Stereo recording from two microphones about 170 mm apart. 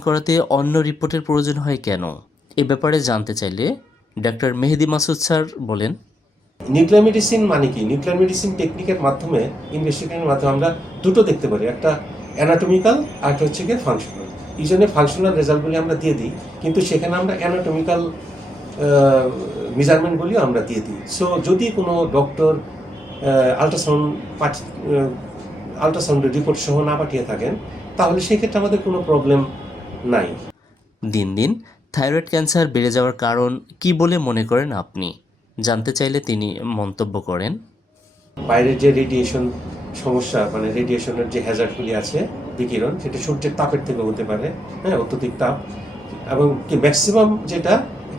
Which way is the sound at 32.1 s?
20° left (ahead or behind).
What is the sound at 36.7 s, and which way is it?
Speech, 10° left (ahead or behind).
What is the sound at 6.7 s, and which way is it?
Speech, centre (ahead or behind).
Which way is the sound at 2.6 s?
25° left (ahead or behind).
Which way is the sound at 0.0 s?
20° left (ahead or behind).